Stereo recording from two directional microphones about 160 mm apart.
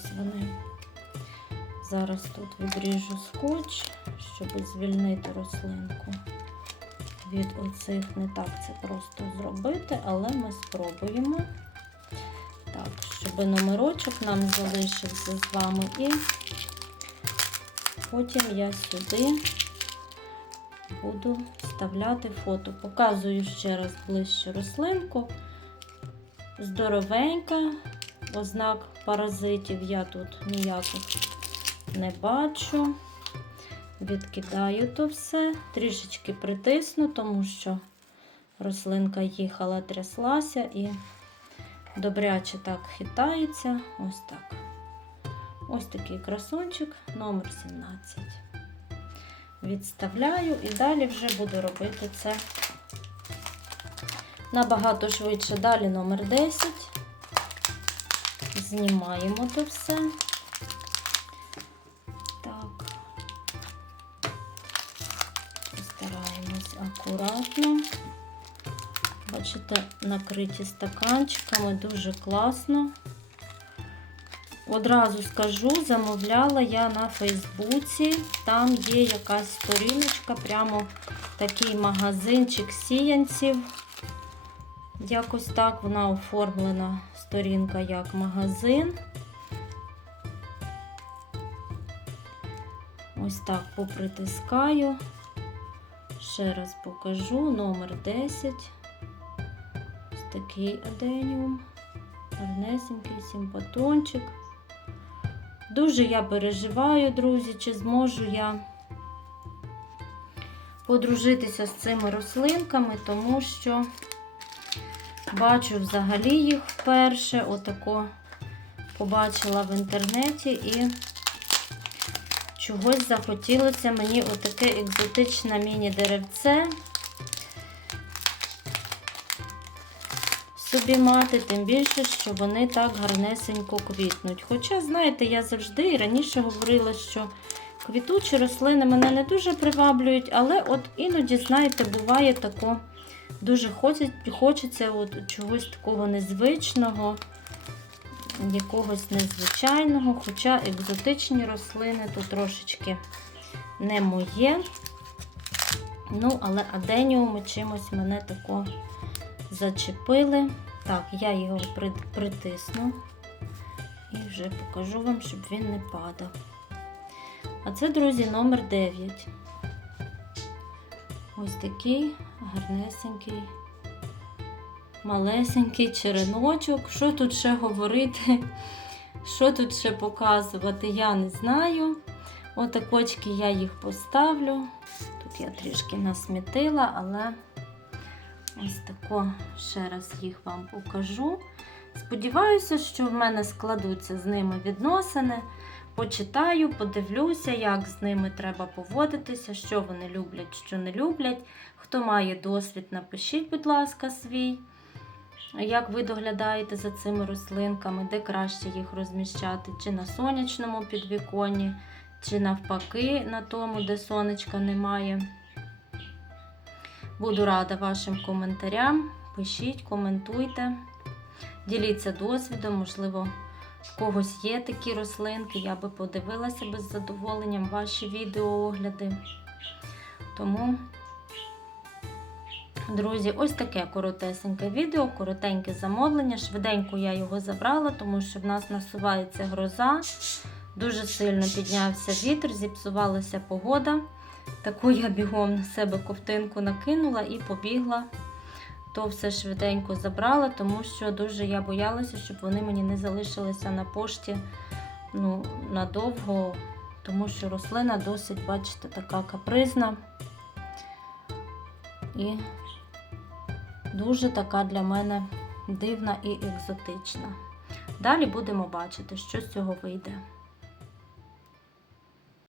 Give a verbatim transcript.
вони. Зараз тут відріжу скотч, щоб звільнити рослинку від оцих. Не так це просто зробити, але ми спробуємо. Так, щоб номерочок нам залишився з вами. І потім я сюди буду вставляти фото. Показую ще раз ближче рослинку. Здоровенька, ознак паразитів я тут ніяких не бачу. Відкидаю то все, трішечки притисну, тому що рослинка їхала, тряслася і добряче так хитається. Ось так. Ось такий красунчик, номер сімнадцять. Відставляю і далі вже буду робити це набагато швидше. Далі номер десять. Знімаємо то все. Так. Постараємось акуратно. Бачите, накриті стаканчиками, дуже класно. Одразу скажу, замовляла я на Фейсбуці, там є якась сторіночка, прямо такий магазинчик сіянців. Якось так вона оформлена, сторінка як магазин. Ось так попритискаю. Ще раз покажу, номер десять. Ось такий аденіум. Гарнесенький симпатончик. Дуже я переживаю, друзі, чи зможу я подружитися з цими рослинками, тому що бачу взагалі їх вперше, отако побачила в інтернеті і чогось захотілося мені отаке екзотичне міні-деревце собі мати, тим більше, що вони так гарнесенько квітнуть. Хоча, знаєте, я завжди і раніше говорила, що квітучі рослини мене не дуже приваблюють, але от іноді, знаєте, буває тако, дуже хочеться от чогось такого незвичного, якогось незвичайного, хоча екзотичні рослини тут трошечки не моє. Ну, але аденіуми чимось мене тако зачепили. Так, я його притисну і вже покажу вам, щоб він не падав. А це, друзі, номер дев'ять. Ось такий гарнесенький, малесенький череночок. Що тут ще говорити, що тут ще показувати, я не знаю. Отакочки я їх поставлю. Тут я трішки насмітила, але ось тако ще раз їх вам покажу. Сподіваюся, що в мене складуться з ними відносини. Почитаю, подивлюся, як з ними треба поводитися, що вони люблять, що не люблять. Хто має досвід, напишіть, будь ласка, свій. Як ви доглядаєте за цими рослинками, де краще їх розміщати, чи на сонячному підвіконні, чи навпаки на тому, де сонечка немає. Буду рада вашим коментарям. Пишіть, коментуйте, діліться досвідом, можливо, в когось є такі рослинки, я би подивилася би з задоволенням ваші відеоогляди. Тому, друзі, ось таке коротесеньке відео, коротеньке замовлення. Швиденько я його забрала, тому що в нас насувається гроза. Дуже сильно піднявся вітер, зіпсувалася погода. Таку я бігом на себе ковтинку накинула і побігла. То все швиденько забрала, тому що дуже я боялася, щоб вони мені не залишилися на пошті ну, надовго, тому що рослина досить, бачите, така капризна і дуже така для мене дивна і екзотична. Далі будемо бачити, що з цього вийде.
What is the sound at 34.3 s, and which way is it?
Speech, 40° left (ahead or behind).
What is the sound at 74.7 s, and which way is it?
Speech, 40° left (ahead or behind).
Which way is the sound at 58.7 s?
45° left (ahead or behind).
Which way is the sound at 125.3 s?
50° left (ahead or behind).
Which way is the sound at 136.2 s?
40° left (ahead or behind).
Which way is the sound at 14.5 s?
15° left (ahead or behind).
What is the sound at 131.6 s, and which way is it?
Speech, 45° left (ahead or behind).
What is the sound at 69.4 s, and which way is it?
Speech, 40° left (ahead or behind).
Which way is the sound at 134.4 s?
45° left (ahead or behind).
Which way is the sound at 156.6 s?
50° left (ahead or behind).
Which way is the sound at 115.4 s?
60° left (ahead or behind).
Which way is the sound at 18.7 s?
15° left (ahead or behind).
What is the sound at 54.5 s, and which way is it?
Speech, 35° left (ahead or behind).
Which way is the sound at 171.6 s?
25° left (ahead or behind).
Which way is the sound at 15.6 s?
35° left (ahead or behind).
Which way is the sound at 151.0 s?
60° left (ahead or behind).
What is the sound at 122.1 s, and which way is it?
Music, 45° left (ahead or behind).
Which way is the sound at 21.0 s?
35° left (ahead or behind).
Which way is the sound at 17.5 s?
15° left (ahead or behind).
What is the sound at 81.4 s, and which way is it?
Speech, 45° left (ahead or behind).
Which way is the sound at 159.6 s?
45° left (ahead or behind).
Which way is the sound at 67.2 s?
35° left (ahead or behind).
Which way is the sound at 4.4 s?
35° left (ahead or behind).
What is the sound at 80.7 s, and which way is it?
Speech, 10° left (ahead or behind).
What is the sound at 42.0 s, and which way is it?
Speech, 40° left (ahead or behind).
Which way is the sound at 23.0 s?
35° left (ahead or behind).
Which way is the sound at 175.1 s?
40° left (ahead or behind).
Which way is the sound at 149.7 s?
50° left (ahead or behind).